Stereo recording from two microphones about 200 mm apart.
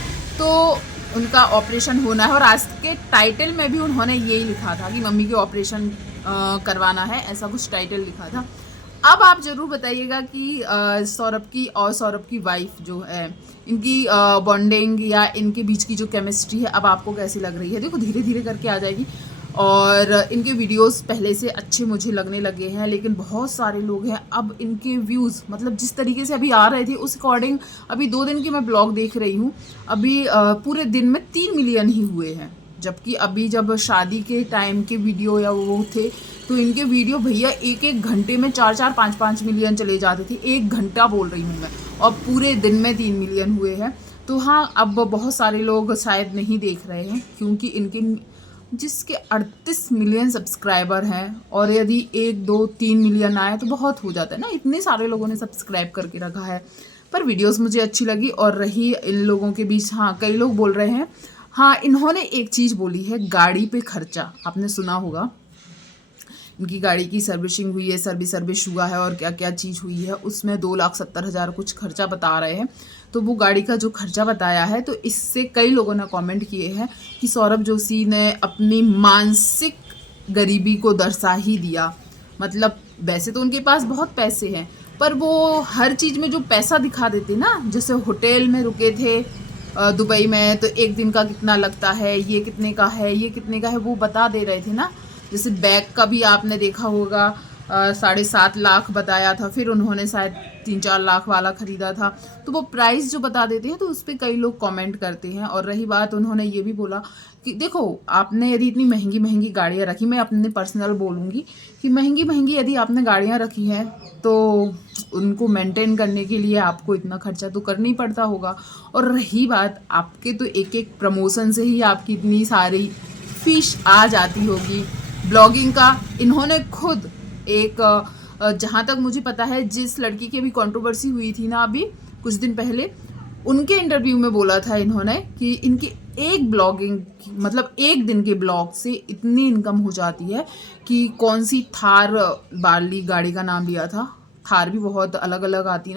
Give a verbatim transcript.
तो उनका ऑपरेशन होना है और आज के टाइटल में भी उन्होंने यही लिखा था कि मम्मी की ऑपरेशन करवाना है, ऐसा कुछ टाइटल लिखा था। अब आप ज़रूर बताइएगा कि सौरभ की और सौरभ की वाइफ जो है, इनकी बॉन्डिंग या इनके बीच की जो केमिस्ट्री है अब आपको कैसी लग रही है। देखो धीरे धीरे करके आ जाएगी और इनके वीडियोस पहले से अच्छे मुझे लगने लगे हैं, लेकिन बहुत सारे लोग हैं अब इनके व्यूज़ मतलब जिस तरीके से अभी आ रहे थे उस अकॉर्डिंग अभी दो दिन की मैं ब्लॉग देख रही हूँ, अभी पूरे दिन में तीन मिलियन ही हुए हैं। जबकि अभी जब शादी के टाइम के वीडियो या वो थे तो इनके वीडियो भैया एक एक घंटे में चार चार पाँच पाँच मिलियन चले जाते थे। एक घंटा बोल रही हूँ मैं, और पूरे दिन में तीन मिलियन हुए हैं। तो हाँ, अब बहुत सारे लोग शायद नहीं देख रहे हैं क्योंकि इनके जिसके अड़तीस मिलियन सब्सक्राइबर हैं और यदि एक दो तीन मिलियन आए तो बहुत हो जाता है ना, इतने सारे लोगों ने सब्सक्राइब करके रखा है। पर वीडियोस मुझे अच्छी लगी। और रही इन लोगों के बीच, हाँ कई लोग बोल रहे हैं, हाँ इन्होंने एक चीज़ बोली है, गाड़ी पे खर्चा आपने सुना होगा, इनकी गाड़ी की सर्विसिंग हुई है, सर्विस सर्विस हुआ है और क्या क्या चीज़ हुई है, उसमें दो लाख सत्तर हज़ार कुछ खर्चा बता रहे हैं। तो वो गाड़ी का जो खर्चा बताया है तो इससे कई लोगों ने कमेंट किए हैं कि सौरभ जोशी ने अपनी मानसिक गरीबी को दर्शा ही दिया। मतलब वैसे तो उनके पास बहुत पैसे हैं पर वो हर चीज़ में जो पैसा दिखा देते ना, जैसे होटल में रुके थे दुबई में तो एक दिन का कितना लगता है, ये कितने का है, ये कितने का है, वो बता दे रहे थे ना। जैसे बैग का भी आपने देखा होगा, साढ़े सात लाख बताया था, फिर उन्होंने शायद तीन चार लाख वाला ख़रीदा था। तो वो प्राइस जो बता देते हैं तो उस पर कई लोग कमेंट करते हैं। और रही बात, उन्होंने ये भी बोला कि देखो आपने यदि इतनी महंगी महंगी गाड़ियाँ रखी, मैं अपने पर्सनल बोलूँगी कि महंगी महंगी यदि आपने गाड़ियाँ रखी हैं तो उनको मेंटेन करने के लिए आपको इतना खर्चा तो करना ही पड़ता होगा। और रही बात आपके तो एक एक प्रमोशन से ही आपकी इतनी सारी फीस आ जाती होगी ब्लॉगिंग का। इन्होंने खुद एक, जहाँ तक मुझे पता है, जिस लड़की की अभी कंट्रोवर्सी हुई थी ना अभी कुछ दिन पहले, उनके इंटरव्यू में बोला था इन्होंने कि इनकी एक ब्लॉगिंग मतलब एक दिन के ब्लॉग से इतनी इनकम हो जाती है कि कौन सी थार वाली गाड़ी का नाम लिया था, थार भी बहुत अलग अलग आती है।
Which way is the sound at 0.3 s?
20° left (ahead or behind).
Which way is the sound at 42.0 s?
20° left (ahead or behind).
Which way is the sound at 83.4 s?
20° left (ahead or behind).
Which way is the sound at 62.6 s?
15° left (ahead or behind).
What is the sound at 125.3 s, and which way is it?
A woman's voice, 15° left (ahead or behind).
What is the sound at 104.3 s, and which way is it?
Speech, 20° left (ahead or behind).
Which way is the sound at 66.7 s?
15° left (ahead or behind).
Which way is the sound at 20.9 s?
20° left (ahead or behind).